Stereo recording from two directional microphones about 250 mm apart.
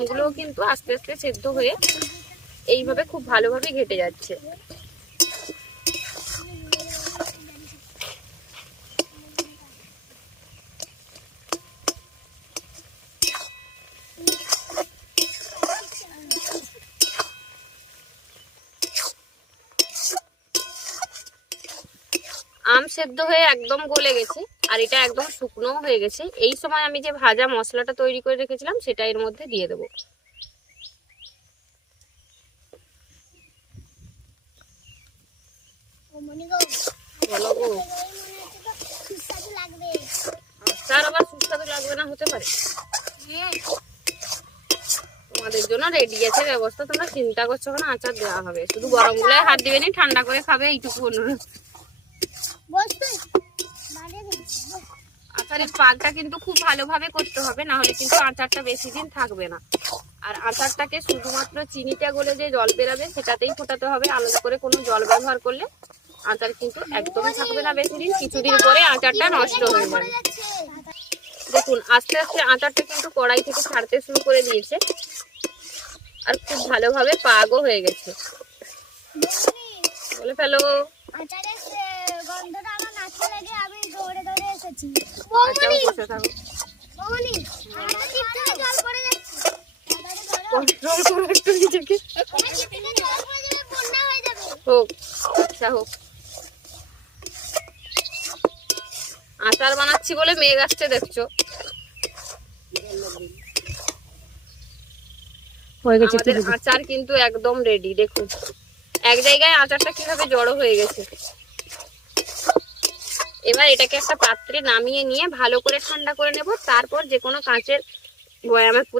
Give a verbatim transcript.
এগুলোও কিন্তু আস্তে আস্তে সেদ্ধ হয়ে এইভাবে খুব ভালোভাবে ঘেটে যাচ্ছে। আম সেদ্ধ হয়ে একদম গলে গেছে আর এটা একদম শুকনো হয়ে গেছে। এই সময় আমি যে ভাজা মশলাটা তৈরি করে রেখেছিলাম সেটা এর মধ্যে দিয়ে দেবো। তার আবার সুস্বাদু লাগবে না হতে পারে। তোমাদের জন্য রেডি আছে ব্যবস্থা, তোমরা চিন্তা করছো না। আচার দেওয়া হবে, শুধু গরম গুলায় হাত দিবে নি, ঠান্ডা করে খাবে এইটুকু অনুরোধ। আচারের পাকটা কিন্তু খুব ভালোভাবে করতে হবে, না হলে কিন্তু আচারটা বেশি দিন থাকবে না। আর আচারটাকে শুধুমাত্র চিনিটা গলে যে জল বেরাবে সেটাতেই ফোটাতে হবে, আলাদা করে কোনো জল ব্যবহার করলে আচার কিন্তু একদমই থাকবে না বেশি দিন। কিছুদিন পরে আচারটা নষ্ট হয়ে যাবে। দেখুন আস্তে আস্তে আচারটা কিন্তু কড়াই থেকে ছাড়তে শুরু করে দিয়েছে আর খুব ভালোভাবে পাকও হয়ে গেছে। বলে ফেলো। আচার বানাচ্ছি বলে মেঘ আসছে দেখছো। আচার কিন্তু একদম রেডি। দেখুন এক জায়গায় আচারটা কিভাবে জড়ো হয়ে গেছে। এবার এটাকে একটা পাত্রে নামিয়ে নিয়ে ভালো করে ঠান্ডা করে নেব, তারপর যে কোনো কাঁচের বয়ামে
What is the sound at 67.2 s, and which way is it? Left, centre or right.
Speech, centre.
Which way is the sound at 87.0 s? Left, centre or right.
Centre.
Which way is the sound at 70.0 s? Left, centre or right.
Centre.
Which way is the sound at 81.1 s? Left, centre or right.
Centre.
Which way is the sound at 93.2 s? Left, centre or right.
Left.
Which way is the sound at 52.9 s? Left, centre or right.
Centre.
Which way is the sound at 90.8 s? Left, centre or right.
Centre.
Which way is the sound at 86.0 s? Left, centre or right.
Centre.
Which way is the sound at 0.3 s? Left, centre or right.
Centre.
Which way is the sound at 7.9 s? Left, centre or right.
Centre.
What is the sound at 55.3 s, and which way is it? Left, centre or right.
Speech, centre.